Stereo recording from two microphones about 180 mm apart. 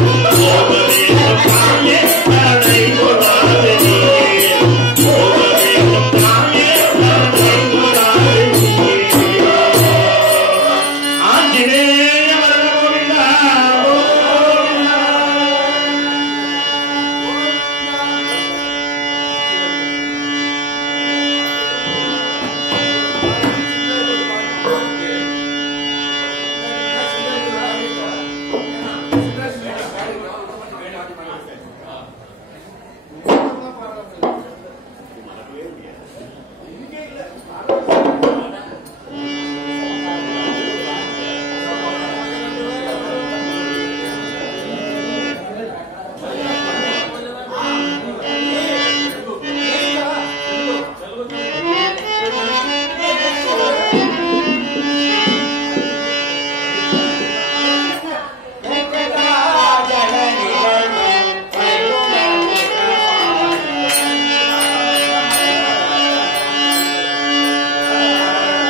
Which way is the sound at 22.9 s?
40° right (ahead or behind).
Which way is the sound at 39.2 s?
40° right (ahead or behind).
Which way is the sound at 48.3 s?
45° right (ahead or behind).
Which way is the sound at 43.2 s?
45° right (ahead or behind).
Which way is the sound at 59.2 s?
45° right (ahead or behind).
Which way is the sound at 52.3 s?
45° right (ahead or behind).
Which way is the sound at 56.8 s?
40° right (ahead or behind).